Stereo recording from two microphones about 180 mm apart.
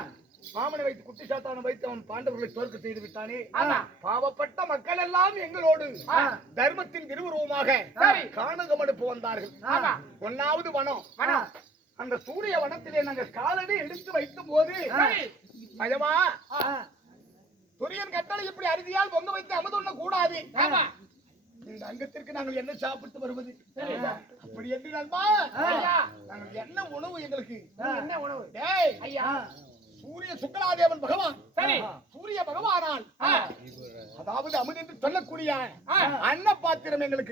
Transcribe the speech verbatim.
மாமனை வைத்து குட்டி சாத்தான வைத்து அவன் பாண்டவர்களை தோற்க செய்து விட்டானே. பாவப்பட்ட மக்கள் எல்லாம் எங்களோடு தர்மத்தின் திருவுருவமாக கானகம் எடுப்பு வந்தார்கள். ஒன்னாவது வனம், அந்த சூரிய வனத்திலே நாங்கள் காலடி எடுத்து வைக்கும் போது பயமா துரியன் கட்டளை இப்படி அறுதியால் பொங்க வைத்து அமுதுண்ண கூடாது, இந்த அங்கத்திற்கு நாங்கள் என்ன சாப்பிட்டு வருவது? அப்படி என்று நண்பா நாங்கள் என்ன உணவு எங்களுக்கு என்ன உணவு? ஐயா சூரிய சுக்கலாதேவன் பகவான் சூரிய பகவானால் அதாவது அமுது என்று சொல்லக்கூடிய அன்ன பாத்திரம் எங்களுக்கு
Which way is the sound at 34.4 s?
Centre (ahead or behind).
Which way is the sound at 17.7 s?
10° right (ahead or behind).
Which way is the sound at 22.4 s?
10° right (ahead or behind).